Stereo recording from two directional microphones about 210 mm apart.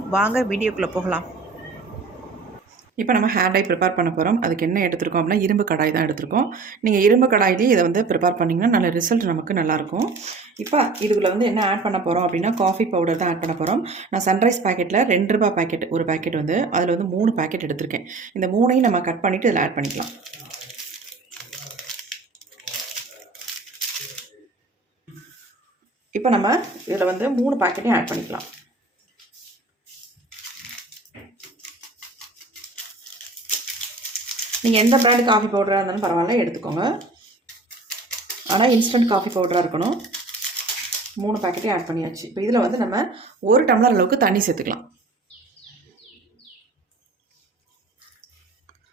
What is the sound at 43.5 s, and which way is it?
Speech, 45° right (ahead or behind).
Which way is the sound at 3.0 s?
40° right (ahead or behind).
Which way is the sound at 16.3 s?
35° right (ahead or behind).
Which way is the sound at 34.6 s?
25° right (ahead or behind).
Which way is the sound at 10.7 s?
25° right (ahead or behind).